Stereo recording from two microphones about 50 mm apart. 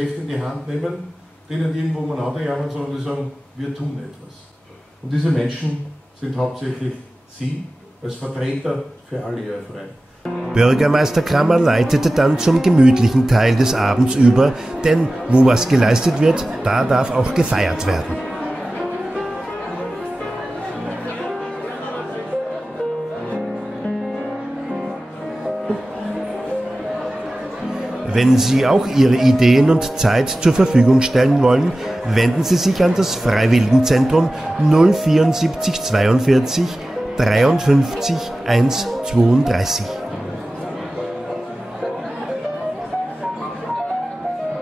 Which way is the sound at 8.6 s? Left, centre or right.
Centre.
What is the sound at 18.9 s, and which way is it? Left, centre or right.
Music, centre.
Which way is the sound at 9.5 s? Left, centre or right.
Centre.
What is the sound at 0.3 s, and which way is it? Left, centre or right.
Speech, centre.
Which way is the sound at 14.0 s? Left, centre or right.
Centre.